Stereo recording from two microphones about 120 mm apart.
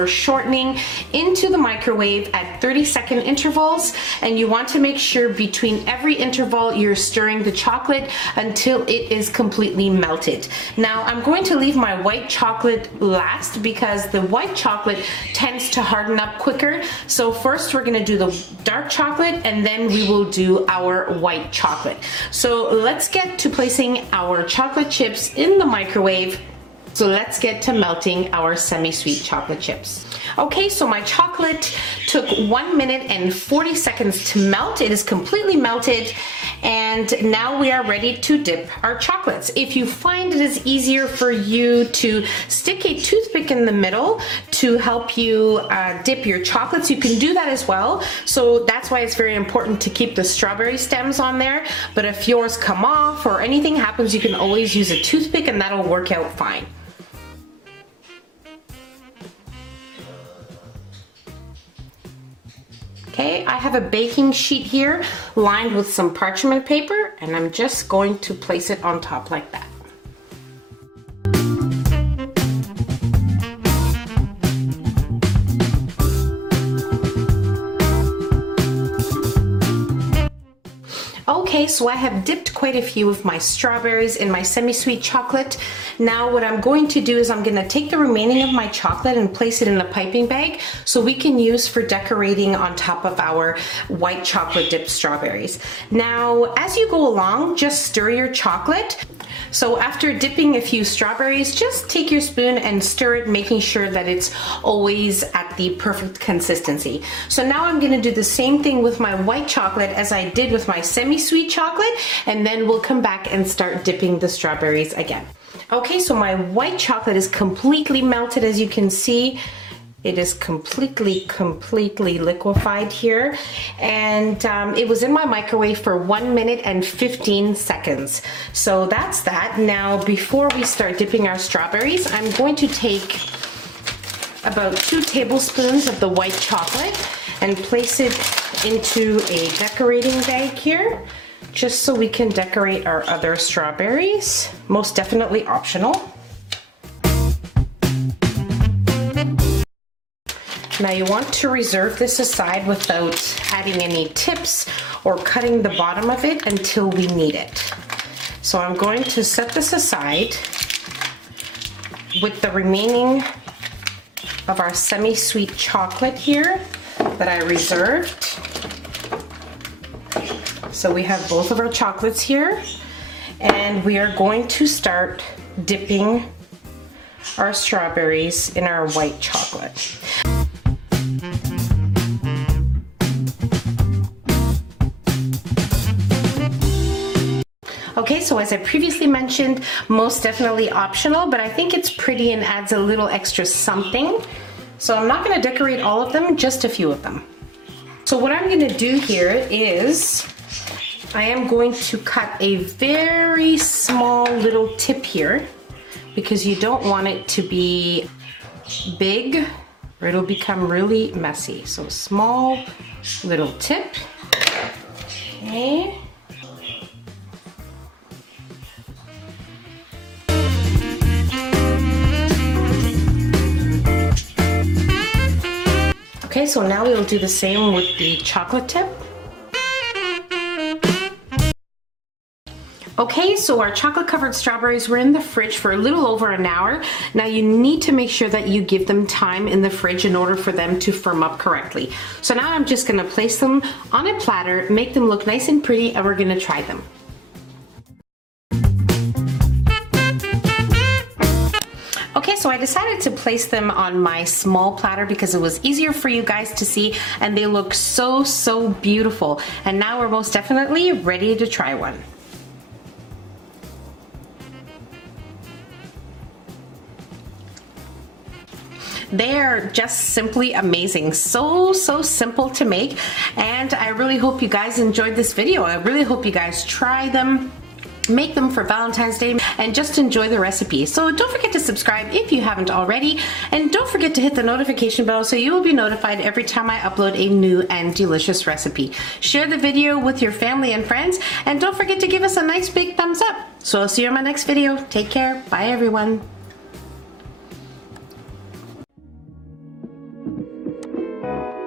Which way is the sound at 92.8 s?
40° right (ahead or behind).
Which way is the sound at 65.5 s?
15° right (ahead or behind).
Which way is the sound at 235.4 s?
75° right (ahead or behind).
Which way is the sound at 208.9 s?
35° right (ahead or behind).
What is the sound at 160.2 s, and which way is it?
Music, 5° right (ahead or behind).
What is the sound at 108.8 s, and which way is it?
A woman's voice, 50° right (ahead or behind).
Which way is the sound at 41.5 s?
35° right (ahead or behind).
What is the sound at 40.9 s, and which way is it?
Speech, 50° right (ahead or behind).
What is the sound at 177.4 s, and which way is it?
Speech, 35° right (ahead or behind).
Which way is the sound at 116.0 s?
45° right (ahead or behind).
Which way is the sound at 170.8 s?
40° right (ahead or behind).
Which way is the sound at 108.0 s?
30° right (ahead or behind).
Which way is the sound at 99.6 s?
35° right (ahead or behind).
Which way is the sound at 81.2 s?
40° right (ahead or behind).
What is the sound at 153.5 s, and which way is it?
Speech, 35° right (ahead or behind).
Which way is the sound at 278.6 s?
45° right (ahead or behind).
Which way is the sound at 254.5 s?
45° right (ahead or behind).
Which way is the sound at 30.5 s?
40° right (ahead or behind).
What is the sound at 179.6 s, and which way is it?
Speech, 30° right (ahead or behind).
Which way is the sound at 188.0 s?
40° right (ahead or behind).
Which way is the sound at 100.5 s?
45° right (ahead or behind).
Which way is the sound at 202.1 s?
35° right (ahead or behind).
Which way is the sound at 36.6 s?
25° right (ahead or behind).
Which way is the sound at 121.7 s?
40° right (ahead or behind).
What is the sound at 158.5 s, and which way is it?
Speech, 35° right (ahead or behind).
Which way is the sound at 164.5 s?
40° right (ahead or behind).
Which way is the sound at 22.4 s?
35° right (ahead or behind).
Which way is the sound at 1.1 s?
35° right (ahead or behind).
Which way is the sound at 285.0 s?
50° right (ahead or behind).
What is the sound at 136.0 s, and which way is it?
Speech, 45° right (ahead or behind).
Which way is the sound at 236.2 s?
45° right (ahead or behind).